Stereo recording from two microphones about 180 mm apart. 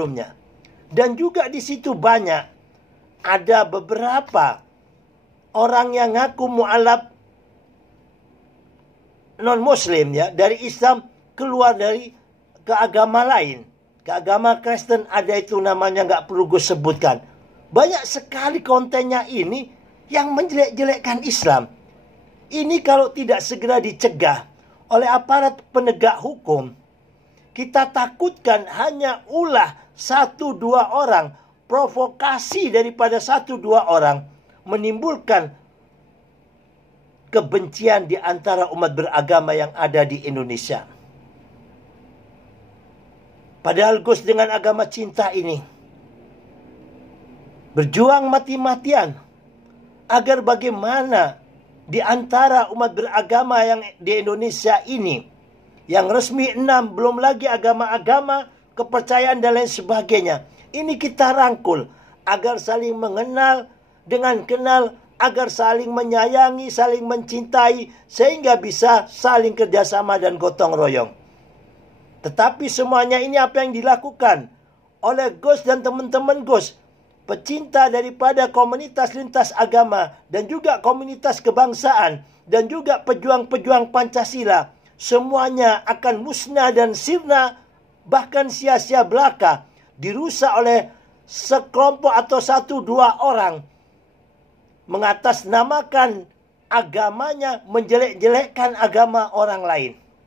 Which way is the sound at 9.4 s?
15° right (ahead or behind).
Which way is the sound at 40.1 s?
15° right (ahead or behind).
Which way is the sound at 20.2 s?
15° right (ahead or behind).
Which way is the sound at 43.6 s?
20° right (ahead or behind).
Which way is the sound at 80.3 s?
15° right (ahead or behind).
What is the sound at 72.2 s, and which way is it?
Speech, 20° right (ahead or behind).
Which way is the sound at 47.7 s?
20° right (ahead or behind).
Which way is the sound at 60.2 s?
15° right (ahead or behind).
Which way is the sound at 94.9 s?
20° right (ahead or behind).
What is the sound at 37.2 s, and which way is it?
A man's voice, 15° right (ahead or behind).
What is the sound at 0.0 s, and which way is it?
A man's voice, 15° right (ahead or behind).